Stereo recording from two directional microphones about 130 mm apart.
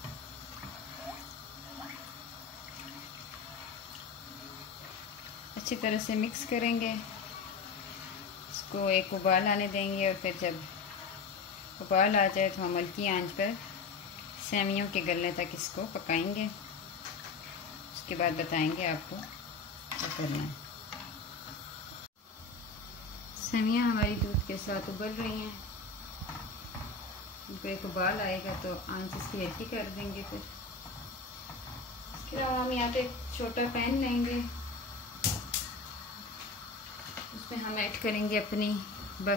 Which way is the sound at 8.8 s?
70° left (ahead or behind).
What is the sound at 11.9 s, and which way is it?
Speech, 65° left (ahead or behind).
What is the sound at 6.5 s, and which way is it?
Speech, 70° left (ahead or behind).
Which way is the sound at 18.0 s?
70° left (ahead or behind).